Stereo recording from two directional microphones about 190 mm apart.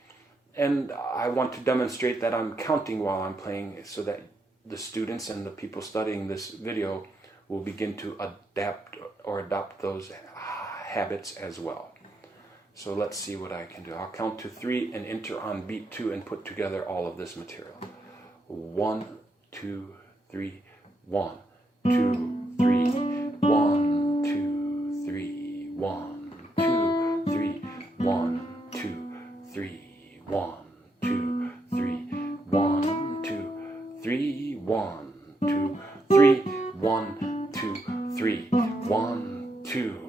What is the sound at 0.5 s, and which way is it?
Speech, 15° left (ahead or behind).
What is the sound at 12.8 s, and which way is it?
Speech, 15° left (ahead or behind).